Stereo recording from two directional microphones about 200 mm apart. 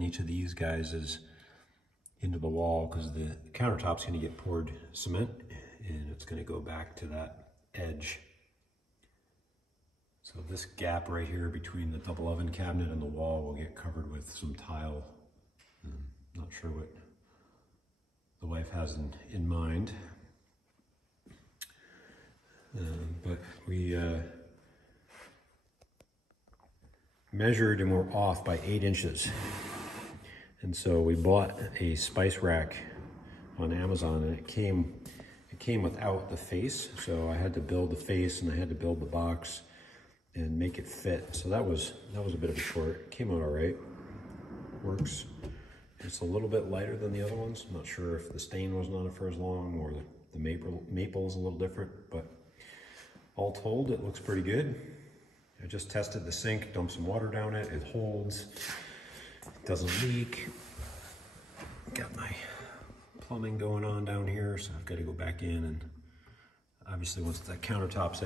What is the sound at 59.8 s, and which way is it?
Speech, centre (ahead or behind).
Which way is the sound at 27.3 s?
Centre (ahead or behind).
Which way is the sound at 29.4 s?
Centre (ahead or behind).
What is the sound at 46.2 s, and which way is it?
Speech, centre (ahead or behind).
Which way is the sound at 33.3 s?
10° left (ahead or behind).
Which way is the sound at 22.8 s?
5° right (ahead or behind).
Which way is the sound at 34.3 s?
15° left (ahead or behind).